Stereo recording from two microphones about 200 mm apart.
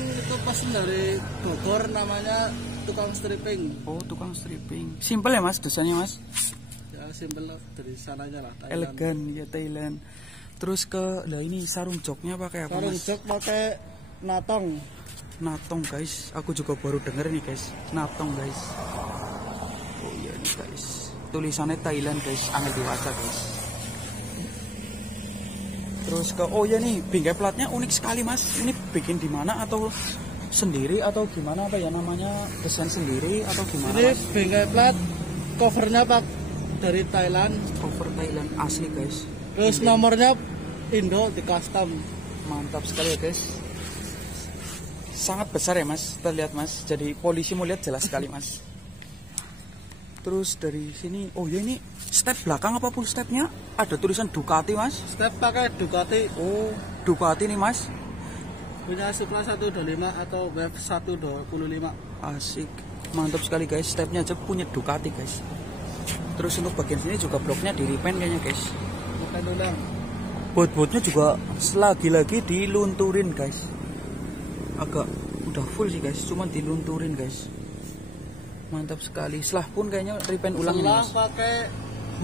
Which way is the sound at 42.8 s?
Centre (ahead or behind).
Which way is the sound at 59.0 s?
60° left (ahead or behind).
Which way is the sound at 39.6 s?
50° right (ahead or behind).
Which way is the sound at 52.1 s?
5° right (ahead or behind).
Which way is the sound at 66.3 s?
Centre (ahead or behind).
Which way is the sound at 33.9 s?
50° right (ahead or behind).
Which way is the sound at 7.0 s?
55° right (ahead or behind).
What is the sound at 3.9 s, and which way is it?
A man's voice, 5° left (ahead or behind).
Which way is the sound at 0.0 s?
45° right (ahead or behind).